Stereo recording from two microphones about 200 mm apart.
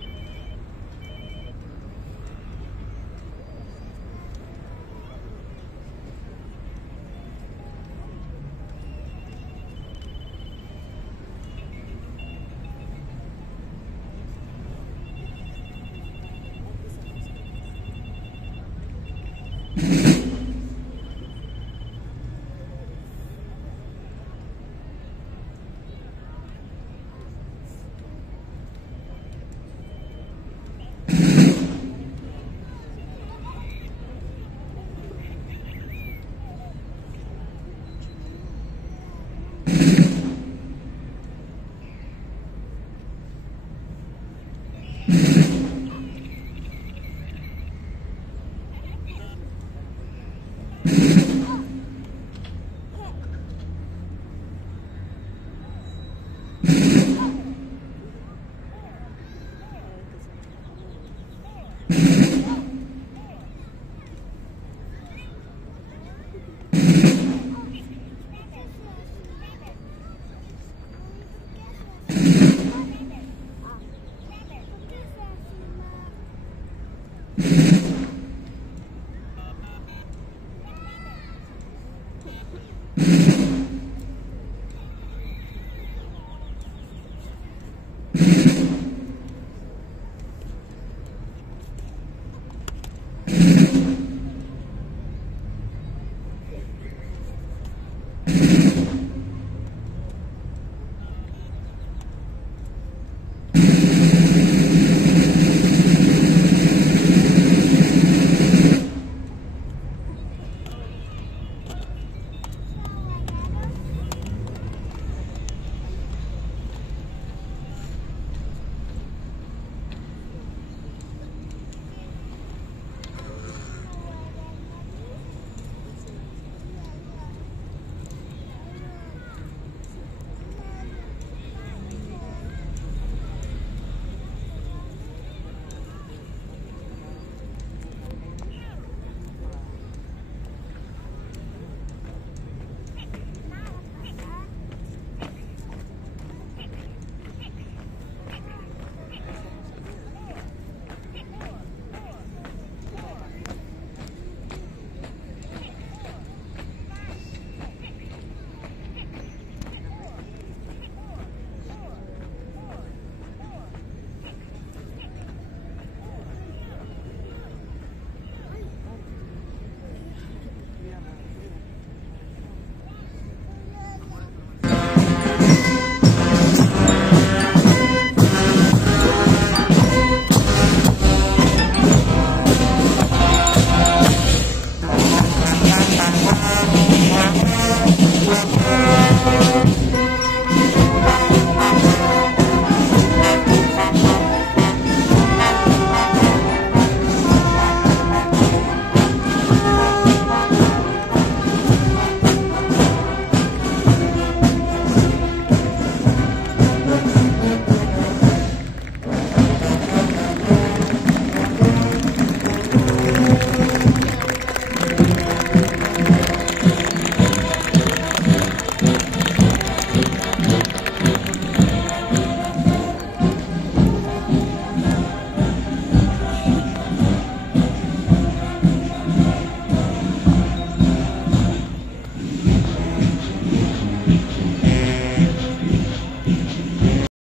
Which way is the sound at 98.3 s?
50° right (ahead or behind).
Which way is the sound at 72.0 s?
50° right (ahead or behind).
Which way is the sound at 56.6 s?
50° right (ahead or behind).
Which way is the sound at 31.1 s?
50° right (ahead or behind).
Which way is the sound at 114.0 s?
25° left (ahead or behind).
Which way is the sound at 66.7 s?
50° right (ahead or behind).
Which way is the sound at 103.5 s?
50° right (ahead or behind).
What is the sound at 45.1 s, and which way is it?
Music, 50° right (ahead or behind).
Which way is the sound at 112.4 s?
30° left (ahead or behind).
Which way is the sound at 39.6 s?
50° right (ahead or behind).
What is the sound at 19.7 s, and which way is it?
Vehicle, 50° right (ahead or behind).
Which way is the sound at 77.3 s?
50° right (ahead or behind).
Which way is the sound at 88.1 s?
50° right (ahead or behind).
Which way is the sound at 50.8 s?
50° right (ahead or behind).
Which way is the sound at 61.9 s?
50° right (ahead or behind).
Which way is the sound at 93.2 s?
50° right (ahead or behind).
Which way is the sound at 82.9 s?
50° right (ahead or behind).